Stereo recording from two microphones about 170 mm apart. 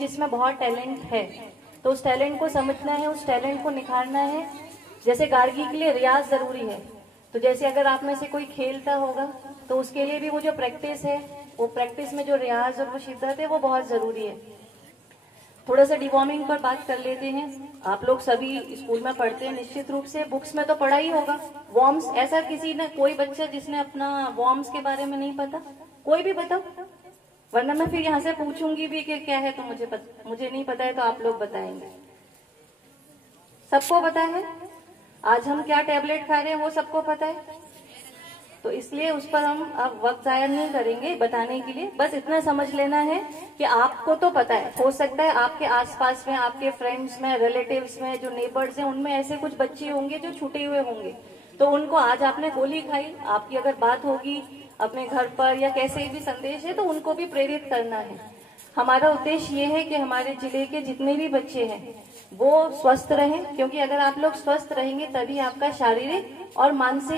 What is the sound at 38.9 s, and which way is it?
A woman's voice, 10° right (ahead or behind).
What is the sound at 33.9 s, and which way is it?
A woman's voice, 10° right (ahead or behind).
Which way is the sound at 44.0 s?
30° right (ahead or behind).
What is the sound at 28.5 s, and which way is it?
Speech, 5° left (ahead or behind).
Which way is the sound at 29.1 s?
10° right (ahead or behind).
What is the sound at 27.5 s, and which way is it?
A woman's voice, 10° right (ahead or behind).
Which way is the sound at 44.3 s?
10° right (ahead or behind).